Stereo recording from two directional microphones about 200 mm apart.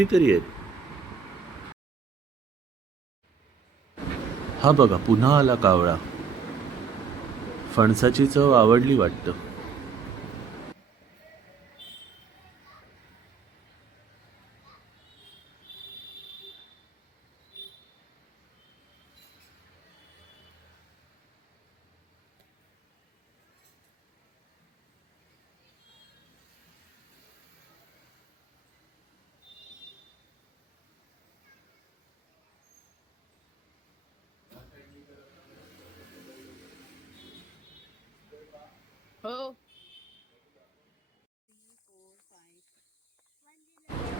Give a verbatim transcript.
करिए. हा बघा पुन्हा आला कावळा. फणसाची चव आवडली वाटतं. हो.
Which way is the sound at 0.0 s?
10° right (ahead or behind).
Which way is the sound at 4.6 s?
15° right (ahead or behind).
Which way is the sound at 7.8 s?
15° right (ahead or behind).